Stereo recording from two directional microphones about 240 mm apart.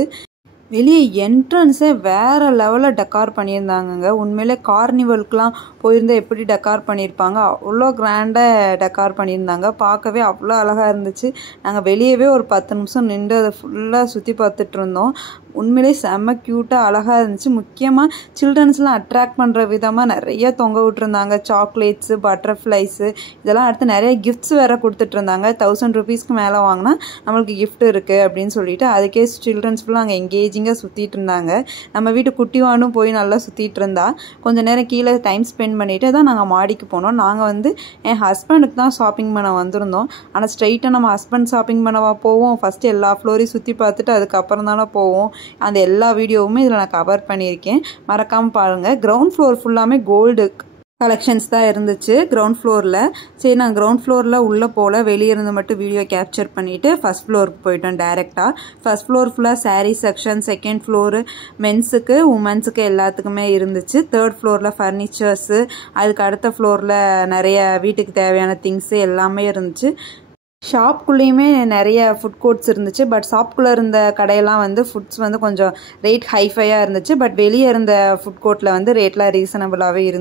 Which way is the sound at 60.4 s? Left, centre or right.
Centre.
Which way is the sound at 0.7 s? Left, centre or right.
Centre.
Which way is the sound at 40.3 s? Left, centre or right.
Centre.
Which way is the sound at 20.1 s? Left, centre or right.
Centre.